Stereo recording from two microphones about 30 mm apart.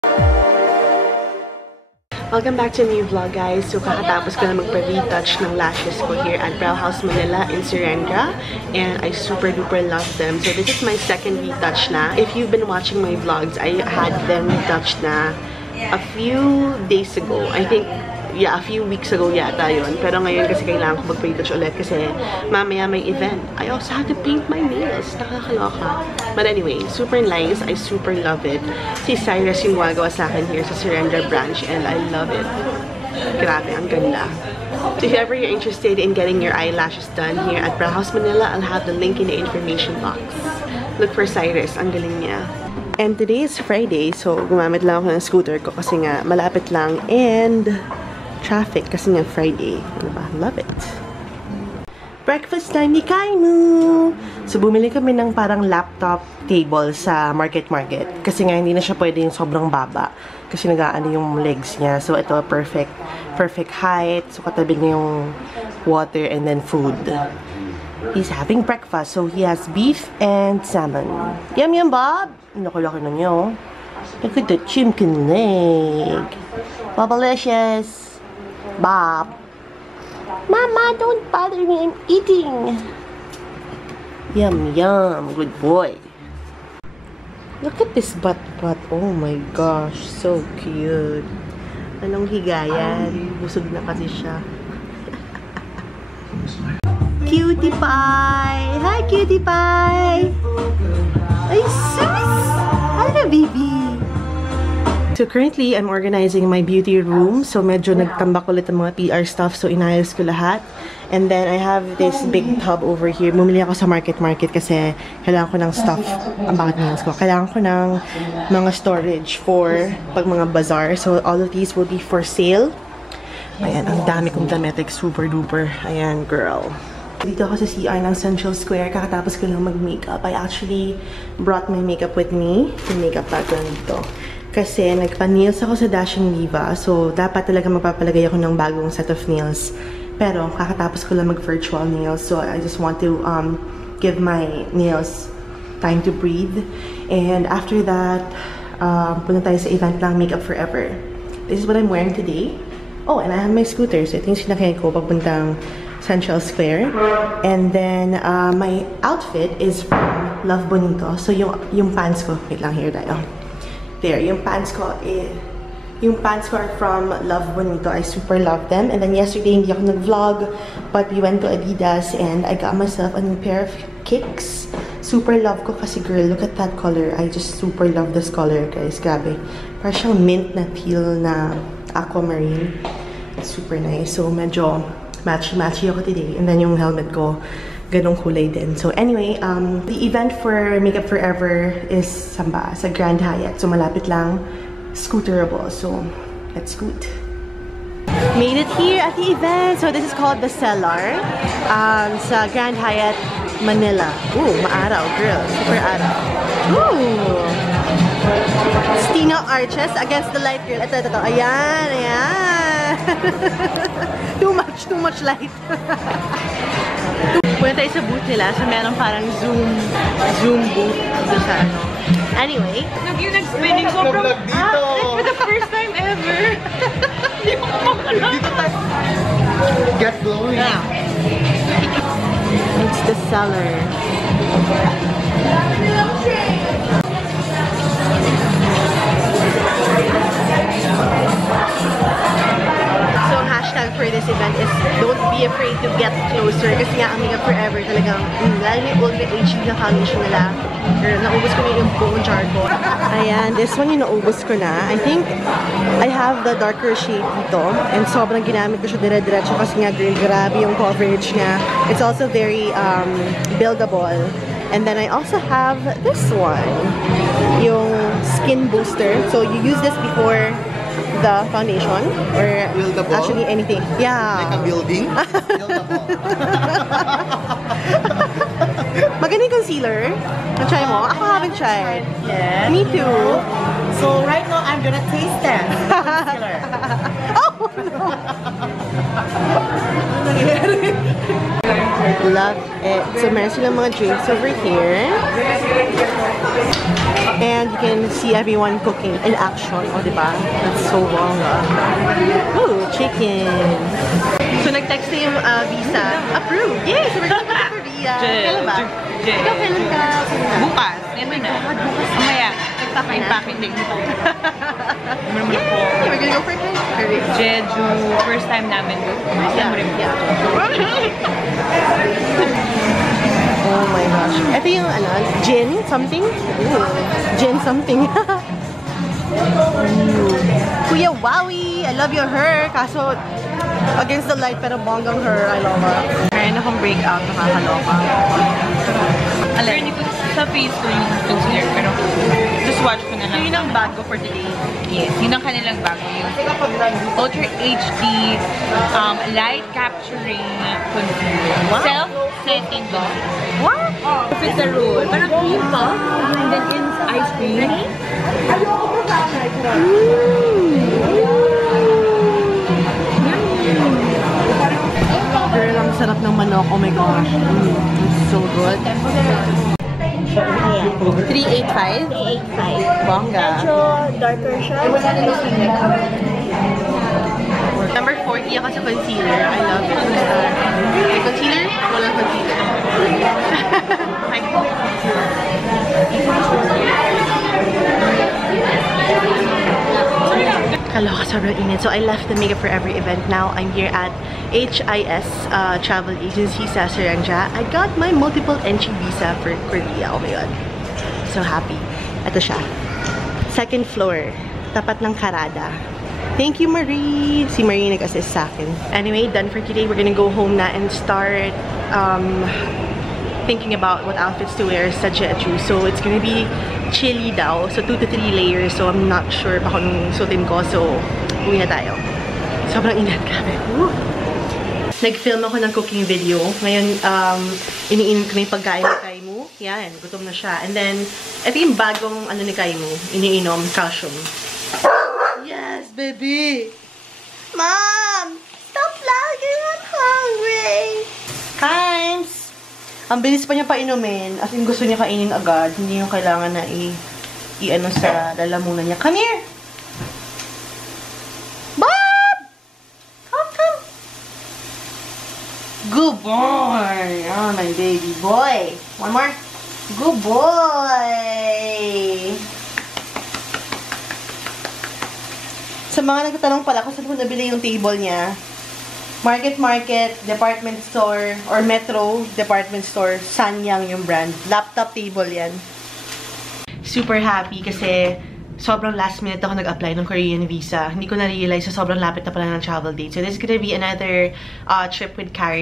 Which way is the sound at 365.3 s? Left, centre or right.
Centre.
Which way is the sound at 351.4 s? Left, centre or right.
Centre.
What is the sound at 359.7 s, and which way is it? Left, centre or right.
Speech, centre.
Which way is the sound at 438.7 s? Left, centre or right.
Right.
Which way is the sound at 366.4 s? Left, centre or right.
Centre.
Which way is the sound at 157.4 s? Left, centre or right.
Right.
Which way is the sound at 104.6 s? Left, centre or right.
Centre.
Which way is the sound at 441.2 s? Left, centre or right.
Centre.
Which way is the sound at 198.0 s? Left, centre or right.
Centre.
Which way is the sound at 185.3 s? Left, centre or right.
Centre.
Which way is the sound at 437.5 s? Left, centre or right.
Right.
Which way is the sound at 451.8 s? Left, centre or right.
Left.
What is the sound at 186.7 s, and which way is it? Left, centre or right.
A woman's voice, centre.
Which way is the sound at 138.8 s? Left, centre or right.
Centre.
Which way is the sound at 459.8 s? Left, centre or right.
Centre.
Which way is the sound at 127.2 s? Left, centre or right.
Centre.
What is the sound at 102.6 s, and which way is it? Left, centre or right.
Music, centre.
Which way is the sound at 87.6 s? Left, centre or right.
Centre.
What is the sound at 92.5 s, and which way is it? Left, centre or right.
A woman's voice, centre.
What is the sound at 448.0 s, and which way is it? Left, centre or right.
Speech, centre.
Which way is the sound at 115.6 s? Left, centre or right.
Centre.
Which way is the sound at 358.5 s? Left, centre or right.
Centre.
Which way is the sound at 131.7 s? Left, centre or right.
Right.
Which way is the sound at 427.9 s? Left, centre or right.
Centre.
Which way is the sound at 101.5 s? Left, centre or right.
Centre.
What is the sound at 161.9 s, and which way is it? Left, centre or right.
A woman's voice, centre.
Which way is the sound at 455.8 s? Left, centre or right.
Centre.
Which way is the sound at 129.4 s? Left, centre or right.
Centre.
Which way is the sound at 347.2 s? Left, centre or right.
Centre.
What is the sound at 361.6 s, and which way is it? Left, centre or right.
Civil defense siren, centre.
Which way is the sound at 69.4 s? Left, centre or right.
Centre.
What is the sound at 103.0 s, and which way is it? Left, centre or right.
Speech, centre.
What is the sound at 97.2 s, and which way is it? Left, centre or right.
A woman's voice, centre.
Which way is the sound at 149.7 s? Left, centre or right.
Centre.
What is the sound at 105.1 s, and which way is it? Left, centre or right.
A woman's voice, centre.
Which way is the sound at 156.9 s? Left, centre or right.
Centre.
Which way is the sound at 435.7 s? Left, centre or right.
Right.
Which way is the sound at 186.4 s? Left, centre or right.
Right.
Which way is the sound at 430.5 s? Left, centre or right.
Centre.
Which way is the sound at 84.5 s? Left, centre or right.
Centre.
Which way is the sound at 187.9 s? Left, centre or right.
Centre.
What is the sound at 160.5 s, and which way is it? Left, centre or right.
A woman's voice, centre.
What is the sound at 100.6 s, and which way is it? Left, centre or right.
Speech, centre.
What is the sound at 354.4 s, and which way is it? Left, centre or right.
Speech, centre.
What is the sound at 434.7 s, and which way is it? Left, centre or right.
Dog, centre.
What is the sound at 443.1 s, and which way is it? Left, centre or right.
Speech, left.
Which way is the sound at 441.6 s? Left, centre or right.
Left.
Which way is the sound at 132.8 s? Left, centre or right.
Centre.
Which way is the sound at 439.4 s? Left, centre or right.
Right.